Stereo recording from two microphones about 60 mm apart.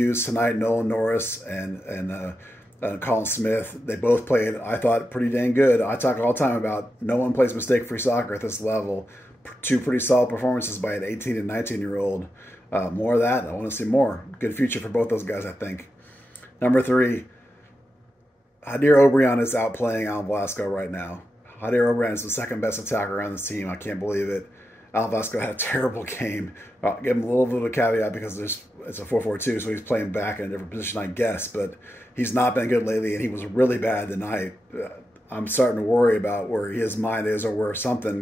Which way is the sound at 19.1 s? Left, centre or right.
Left.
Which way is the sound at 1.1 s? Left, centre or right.
Left.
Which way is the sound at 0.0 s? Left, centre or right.
Left.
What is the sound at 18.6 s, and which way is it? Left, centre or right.
Speech, left.